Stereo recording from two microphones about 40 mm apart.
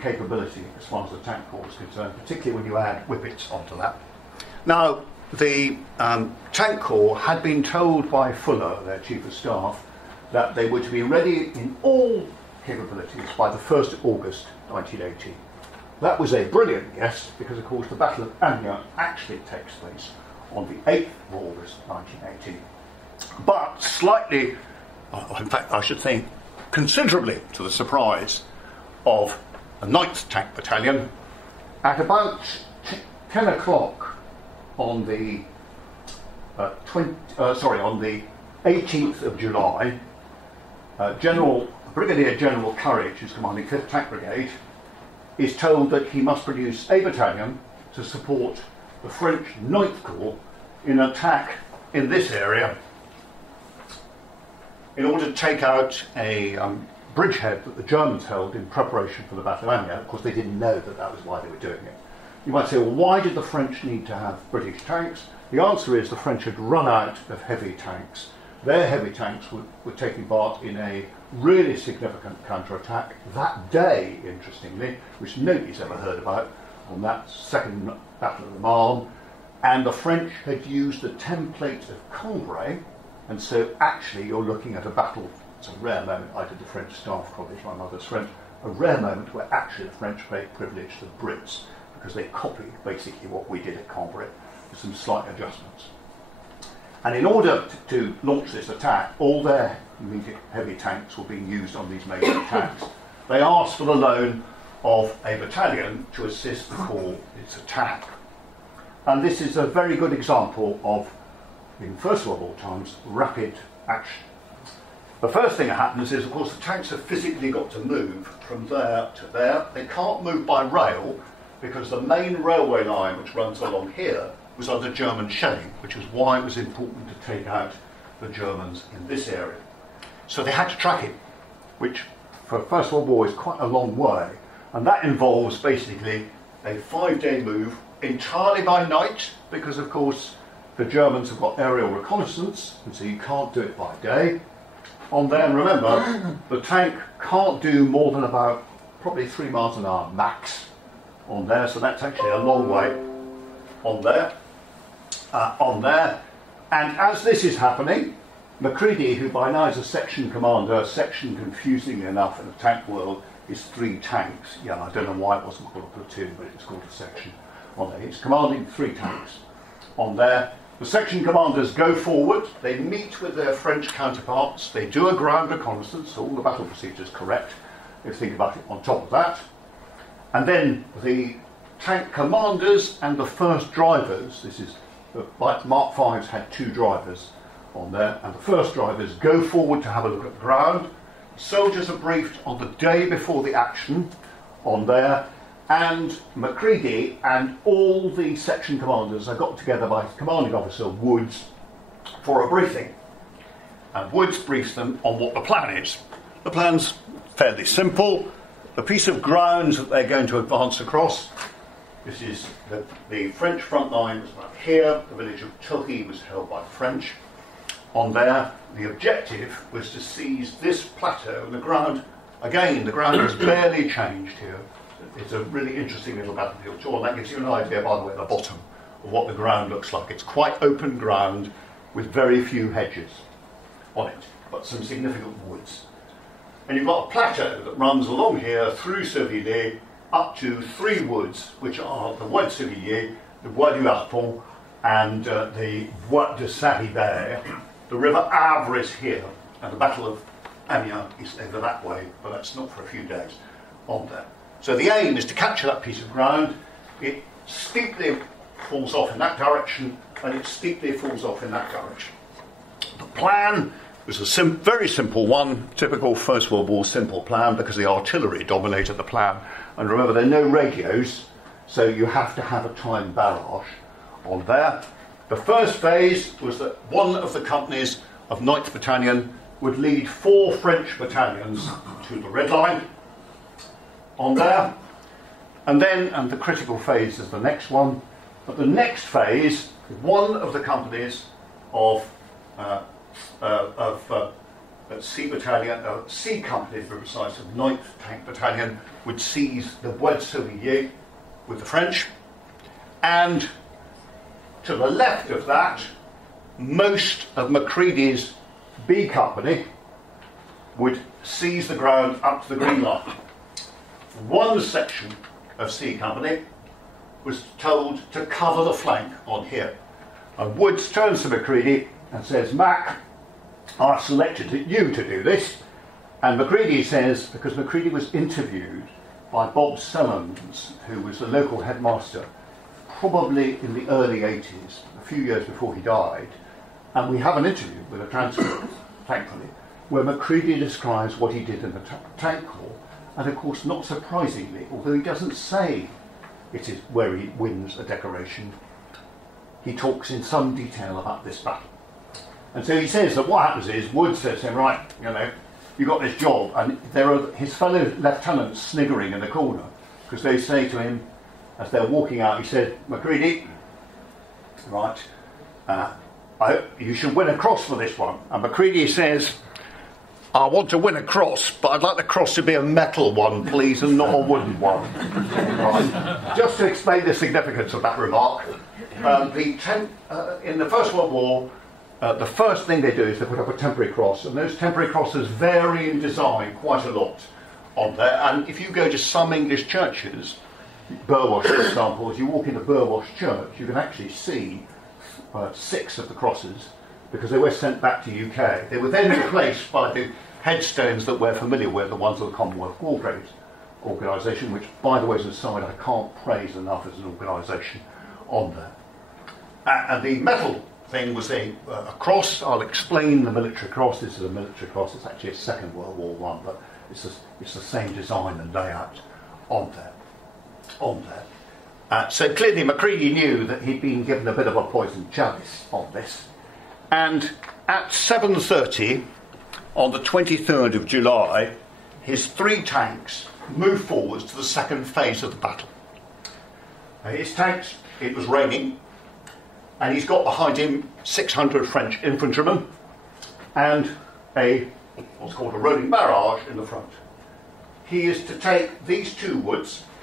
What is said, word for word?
capability as far as the tank corps is concerned, particularly when you add whippets onto that. Now, the um, tank corps had been told by Fuller, their chief of staff, that they were to be ready in all capabilities by the first of August nineteen eighteen. That was a brilliant guess because, of course, the Battle of Amiens actually takes place on the eighth of August nineteen eighteen. But slightly, in fact, I should think considerably to the surprise of the ninth Tank Battalion, at about ten o'clock on the uh, twenty, uh, sorry, on the eighteenth of July, uh, General Brigadier General Courage, who's commanding fifth Tank Brigade, is told that he must produce a battalion to support the French ninth Corps in an attack in this area in order to take out a um, bridgehead that the Germans held in preparation for the Battle of Amiens. Of course, they didn't know that that was why they were doing it. You might say, well, why did the French need to have British tanks? The answer is the French had run out of heavy tanks. Their heavy tanks were, were taking part in a really significant counterattack that day, interestingly, which nobody's ever heard about, on that second Battle of the Marne. And the French had used the template of Cambrai, and so actually you're looking at a battle. It's a rare moment. I did the French Staff College, my mother's French. A rare moment where actually the French paid privilege to the Brits, because they copied basically what we did at Cambrai with some slight adjustments. And in order to, to launch this attack, all their heavy tanks were being used on these major attacks. They asked for the loan of a battalion to assist the Corps in its attack. And this is a very good example of, in First World War times, rapid action. The first thing that happens is, of course, the tanks have physically got to move from there to there. They can't move by rail because the main railway line which runs along here was under German shelling, which is why it was important to take out the Germans in this area. So they had to track it, which for First World War is quite a long way, and that involves basically a five-day move entirely by night, because of course the Germans have got aerial reconnaissance, and so you can't do it by day. On there, and remember, the tank can't do more than about probably three miles an hour max on there, so that's actually a long way on there, uh, on there. And as this is happening, Macready, who by now is a section commander, section confusingly enough in the tank world is three tanks. Yeah, I don't know why it wasn't called a platoon, but it was called a section on there. He's commanding three tanks on there. The section commanders go forward, they meet with their French counterparts, they do a ground reconnaissance, so all the battle procedure is correct, if you think about it on top of that. And then the tank commanders and the first drivers, this is, like Mark fives had two drivers on there, and the first drivers go forward to have a look at the ground. Soldiers are briefed on the day before the action on there, and Macready and all the section commanders are got together by his commanding officer, Woods, for a briefing. And Woods briefs them on what the plan is. The plan's fairly simple. The piece of ground that they're going to advance across, this is the, the French front line was about here, the village of Tuchy was held by the French. On there, the objective was to seize this plateau, and the ground, again, the ground has barely changed here. It's a really interesting little battlefield tour, and that gives you an idea, by the way, at the bottom of what the ground looks like. It's quite open ground with very few hedges on it, but some significant woods. And you've got a plateau that runs along here through Servilliers up to three woods, which are the Bois de Servilliers, the Bois du Harpon, and uh, the Bois de Saint-Ribert. The river Avre is here, and the Battle of Amiens is over that way, but that's not for a few days on there. So the aim is to capture that piece of ground. It steeply falls off in that direction, and it steeply falls off in that direction. The plan was a sim- very simple one, typical First World War simple plan, because the artillery dominated the plan. And remember, there are no radios, so you have to have a time barrage on there. The first phase was that one of the companies of ninth Battalion would lead four French battalions to the Red Line on there. And then, and the critical phase is the next one, but the next phase, one of the companies of uh, uh, of uh, C Battalion, uh, C Company, to be precise, of ninth Tank Battalion, would seize the Bois de Servilliers with the French, and to the left of that, most of Macready's B Company would seize the ground up to the Green Line. One section of C Company was told to cover the flank on here. And Woods turns to Macready and says, Mac, I selected you to do this. And Macready says, because Macready was interviewed by Bob Sellons, who was the local headmaster, probably in the early eighties, a few years before he died, and we have an interview with a transcript, thankfully, where Macready describes what he did in the t- tank corps, and of course, not surprisingly, although he doesn't say it is where he wins a decoration, he talks in some detail about this battle. And so he says that what happens is, Woods says to him, right, you know, you got this job, and there are his fellow lieutenants sniggering in the corner, because they say to him, as they're walking out, he said, Macready, right, uh, I, you should win a cross for this one. And Macready says, I want to win a cross, but I'd like the cross to be a metal one, please, and not a wooden one. Right. Just to explain the significance of that remark, um, the ten, uh, in the First World War, uh, the first thing they do is they put up a temporary cross, and those temporary crosses vary in design quite a lot on there. And if you go to some English churches, Burwash, for example, as you walk into Burwash Church, you can actually see uh, six of the crosses, because they were sent back to U K. They were then replaced by the headstones that we're familiar with, the ones of the Commonwealth War Graves organisation, which, by the way, as an aside, I can't praise enough as an organisation on there. Uh, and the metal thing was a, uh, a cross. I'll explain the military cross. This is a military cross. It's actually a Second World War one, but it's, a, it's the same design and layout on there. On there. Uh, so clearly Macready knew that he'd been given a bit of a poisoned chalice on this. And at seven thirty on the twenty-third of July, his three tanks moved forwards to the second phase of the battle. Uh, his tanks, it was raining, and he's got behind him six hundred French infantrymen and a what's called a rolling barrage in the front. He is to take these two woods,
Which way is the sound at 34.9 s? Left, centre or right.
Centre.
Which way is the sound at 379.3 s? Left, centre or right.
Left.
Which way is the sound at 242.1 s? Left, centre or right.
Left.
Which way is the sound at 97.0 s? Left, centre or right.
Centre.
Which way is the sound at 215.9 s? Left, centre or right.
Centre.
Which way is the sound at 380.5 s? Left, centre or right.
Centre.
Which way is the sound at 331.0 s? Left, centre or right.
Right.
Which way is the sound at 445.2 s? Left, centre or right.
Left.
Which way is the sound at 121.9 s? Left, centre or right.
Left.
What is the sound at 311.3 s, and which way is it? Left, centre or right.
Speech, centre.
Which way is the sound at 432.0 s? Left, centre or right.
Left.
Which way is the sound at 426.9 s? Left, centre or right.
Right.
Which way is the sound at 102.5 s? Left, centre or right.
Centre.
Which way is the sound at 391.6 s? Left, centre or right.
Centre.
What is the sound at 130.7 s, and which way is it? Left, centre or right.
Speech, right.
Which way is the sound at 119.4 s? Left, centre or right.
Left.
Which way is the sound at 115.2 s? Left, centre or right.
Centre.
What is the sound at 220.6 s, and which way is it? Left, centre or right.
Speech, left.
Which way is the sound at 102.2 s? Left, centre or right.
Left.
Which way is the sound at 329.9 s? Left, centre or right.
Centre.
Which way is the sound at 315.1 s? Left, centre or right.
Centre.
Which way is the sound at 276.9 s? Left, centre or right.
Centre.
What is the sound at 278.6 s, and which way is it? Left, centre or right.
Speech, right.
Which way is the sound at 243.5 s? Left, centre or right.
Centre.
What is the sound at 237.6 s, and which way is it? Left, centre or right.
Speech, centre.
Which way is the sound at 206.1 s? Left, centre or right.
Centre.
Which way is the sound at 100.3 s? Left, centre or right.
Centre.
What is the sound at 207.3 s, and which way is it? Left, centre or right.
A man's voice, left.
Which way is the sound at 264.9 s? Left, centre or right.
Left.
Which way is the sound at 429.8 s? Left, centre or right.
Left.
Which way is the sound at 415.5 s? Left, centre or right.
Centre.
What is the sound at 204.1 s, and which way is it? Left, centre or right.
Speech, right.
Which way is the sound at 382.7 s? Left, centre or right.
Right.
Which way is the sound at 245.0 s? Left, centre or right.
Centre.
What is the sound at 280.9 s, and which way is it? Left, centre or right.
Speech, left.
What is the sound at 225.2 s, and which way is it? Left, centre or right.
Speech, centre.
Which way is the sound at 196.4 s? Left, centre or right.
Right.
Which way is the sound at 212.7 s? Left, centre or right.
Left.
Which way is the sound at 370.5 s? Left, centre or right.
Left.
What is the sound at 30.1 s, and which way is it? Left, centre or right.
Speech, centre.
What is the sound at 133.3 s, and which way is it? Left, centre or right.
Speech, left.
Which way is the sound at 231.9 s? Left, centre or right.
Right.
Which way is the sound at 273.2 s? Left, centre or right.
Left.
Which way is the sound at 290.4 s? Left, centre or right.
Centre.